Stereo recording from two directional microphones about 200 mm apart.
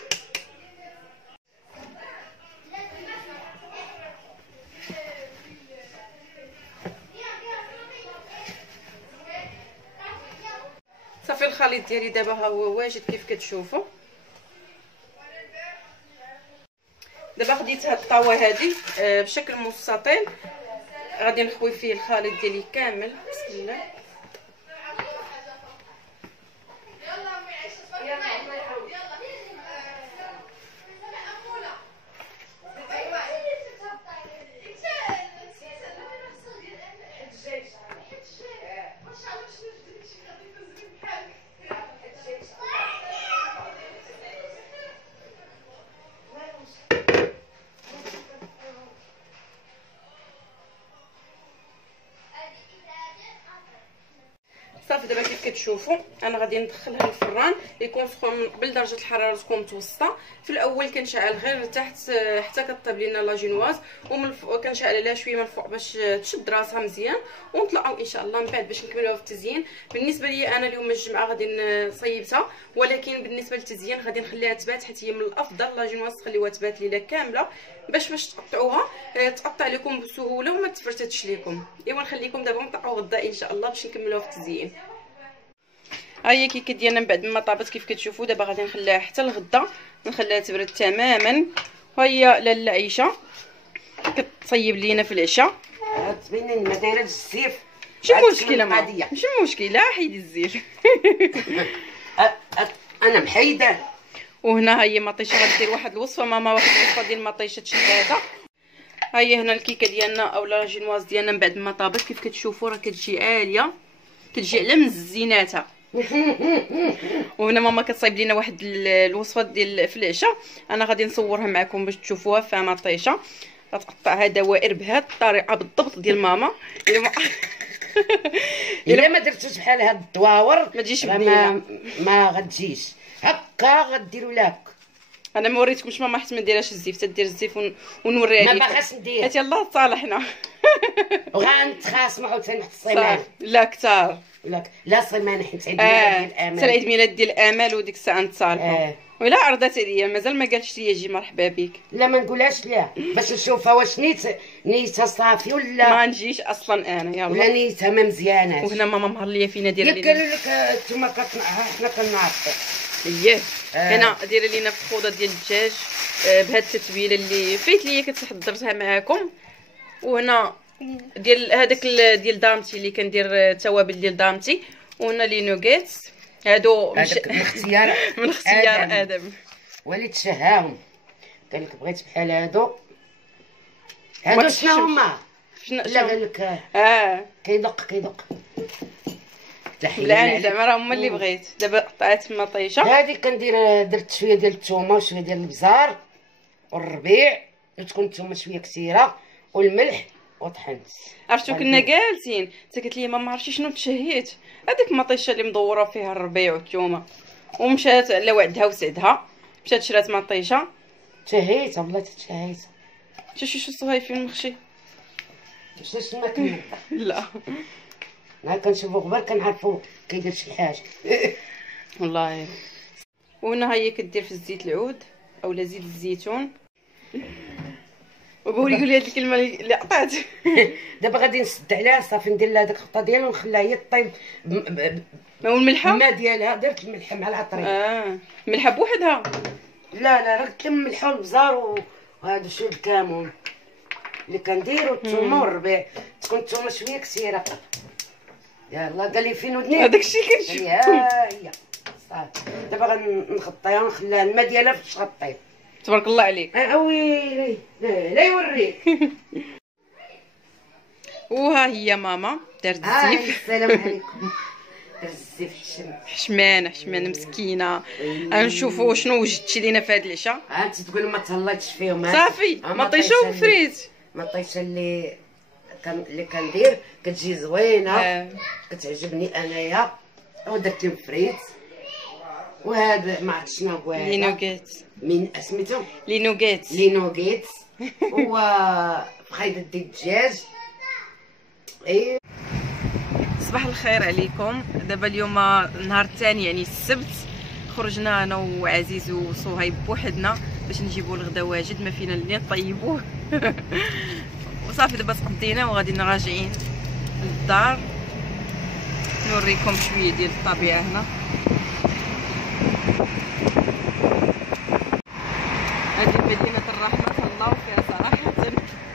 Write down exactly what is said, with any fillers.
صافي الخليط ديالي دابا ها هو واجد كيف كتشوفوا. دابا خديت هاد الطاوه هادي بشكل مستطيل، غادي نخوي فيه الخليط ديالي كامل. بسم الله. صافي دابا كيف كتشوفوا انا غادي ندخلها للفران يكون سخون قبل درجه الحراره تكون متوسطه. في الاول كنشعل غير تحت حتى كطيب لينا لاجينواز، ومن الفوق كنشعل عليها شويه من الفوق باش تشد راسها مزيان، ونطلعوا ان شاء الله من بعد باش نكملوها في التزيين. بالنسبه لي انا اليوم الجمعه غادي نصيبتها، ولكن بالنسبه للتزيين غادي نخليها تبات، حيت هي من الافضل لاجينواز تخليوها تبات ليله كامله باش باش تقطعوها تقطع لكم بسهوله وما تفرتتش لكم. ايوا نخليكم دابا نطلعوا غدا ان شاء الله باش نكملوها في التزيين. ها هي كيكه ديالنا من بعد ما طابت كيف كتشوفوا. دابا غادي نخليها حتى الغدا، نخليها تبرد تماما. ها هي لاله عيشه كتصيب لينا في العشاء. تبين لنا دايره الزير، ماشي مشكله ماشي مشكله، حيدي الزير. انا محيده. وهنا هي مطيشه غدير واحد الوصفه، ماما واحد الوصفه ديال مطيشه شهاده. ها هي هنا الكيكه ديالنا او لاجينواز ديالنا من بعد ما طابت كيف كتشوفوا راه كتجي عاليه، كتجي على من الزيناتها. وهنا ماما كتصايب لينا واحد الوصفات ديال في العشاء، انا غادي نصورها معكم باش تشوفوها. فيها مطيشه غتقطعها دوائر بهذه الطريقه بالضبط ديال ماما. الا ما درتوش بحال هاد الدواور ما تجيش بنينه، ما غتجيش هكا. غديروا لها انا ما وريتكمش ماما حيت ما ديرهاش الزيف، تدير الزيف ونوريها لكم. ما باغاش ندير حيت يلاه تصالحنا وغنتخاصموا عاوتاني حتى الصيمان. لا كثار لا لا صيمان حيت عيد ميلاد ديال امل، عيد ميلاد ديال امل وديك الساعه نتصالحوا. آه. ولا عرضات عليا مازال ما قالتش ليا جي مرحبا بك. لا ما نقولهاش ليها باش نشوفها واش نيت نيتها صافي ولا ما نجيش اصلا انا. يلا ولا نيتها ما مزياناش. وهنا ماما مهر ليا فينا دايره لينا قالوا لك نتوما كتنعها حنا كنعرفوا. اييه آه. هنا دايره لينا في خوضه ديال الدجاج بهاد التتبيله اللي فايت ليا كنت حضرتها معاكم. وهنا ديال هذاك ديال دامتي اللي كندير التوابل ديال دامتي، وهنا لي نوغيتس هادو من اختيار من اختيار ادم وليد تشهاهم. قال لك بغيت بحال هادو هادو شنو هما؟ لا قال لك اه كيدق كيدق لا زعما راه هما اللي بغيت. دابا قطعت مطيشه هذه كندير درت شويه ديال الثومه وشويه ديال البزار والربيع وتكون الثومه شويه كثيره والملح وطحنت. عرفتو كنا جالسين حتى قالت لي ماما عرفتي شنو تشهيت؟ هذيك المطيشه اللي مدوره فيها الربيع والثومه، ومشات على وعدها وسعدها مشات شرات مطيشه تشهيتها والله تشهيتها. شتي شو صهيفين مخشي واش ما كنا لا ما كنشوفو غبر كنعرفو كيدير شي حاجه والله. وهنا هي كدير في الزيت العود اولا زيت الزيتون. وبغولي يقول لي هاد الكلمه اللي قطعت دابا غادي نسد عليها صافي ندير لها داك الخطه ديالها ونخليها هي طيب ما هو الملحه ما ديالها درت الملحه مع العطريه. اه ملحه بوحدها؟ لا لا راه قلت لهم الملحه والبزار وهذا شويه الكمون اللي كندير والثومه والربيع تكون الثومه شويه كثيره. يلاه قال لي فين ودني هذاك الشيء كنشوف. ها هي صافي دابا غنغطيها ونخليها الماء ديالها فاش غطيب. تبارك الله عليك. اه ويلي لا يوريك. وها هي ماما دارت الزيف. السلام عليكم. دارت الزيف حشمه حشمانه حشمانه مسكينه. غنشوفوا شنو وجدتي لينا في هذا العشاء. ها انت تقول ما تهلايتش فيهم صافي مطيشه وفريت. مطيشه اللي كان اللي كندير كتجي زوينه آه. كتعجبني انايا ودرت لهم فريت. وهذا ما عرفتش شنو هو هذا لي نوغيت من سميتو لي نوغيت لي نوغيت هو خايده ديال الدجاج. اي صباح الخير عليكم. دابا اليوم النهار الثاني يعني السبت، خرجنا انا وعزيز وصهيب بوحدنا باش نجيبوا الغدا واجد ما فينا اللي نطيبوه وصافي دابا تقضينا وغادي راجعين للدار. نوريكم شويه ديال الطبيعه هنا. هذه مدينه الرحمه الله فيها صراحه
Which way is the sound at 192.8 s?
40° right (ahead or behind).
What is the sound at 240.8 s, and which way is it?
Speech, 40° left (ahead or behind).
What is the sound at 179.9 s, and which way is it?
Speech, 55° right (ahead or behind).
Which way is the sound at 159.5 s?
Centre (ahead or behind).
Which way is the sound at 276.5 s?
5° right (ahead or behind).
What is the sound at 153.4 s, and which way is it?
A man's voice, 35° right (ahead or behind).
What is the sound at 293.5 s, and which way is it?
Speech, centre (ahead or behind).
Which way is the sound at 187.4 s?
35° right (ahead or behind).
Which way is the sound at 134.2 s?
40° right (ahead or behind).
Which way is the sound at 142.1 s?
30° right (ahead or behind).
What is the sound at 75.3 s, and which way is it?
Speech, 55° left (ahead or behind).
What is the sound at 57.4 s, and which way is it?
A woman's voice, 50° left (ahead or behind).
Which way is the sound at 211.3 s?
30° right (ahead or behind).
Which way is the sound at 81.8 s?
55° left (ahead or behind).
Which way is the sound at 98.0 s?
5° left (ahead or behind).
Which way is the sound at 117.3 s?
Centre (ahead or behind).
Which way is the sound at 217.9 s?
35° right (ahead or behind).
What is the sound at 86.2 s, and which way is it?
Speech, centre (ahead or behind).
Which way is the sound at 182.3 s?
35° right (ahead or behind).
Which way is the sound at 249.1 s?
30° left (ahead or behind).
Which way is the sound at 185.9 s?
40° right (ahead or behind).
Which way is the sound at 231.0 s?
35° right (ahead or behind).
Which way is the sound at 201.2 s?
5° left (ahead or behind).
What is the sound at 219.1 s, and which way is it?
A woman's voice, 35° right (ahead or behind).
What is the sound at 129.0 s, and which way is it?
Speech, 40° right (ahead or behind).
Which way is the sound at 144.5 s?
35° right (ahead or behind).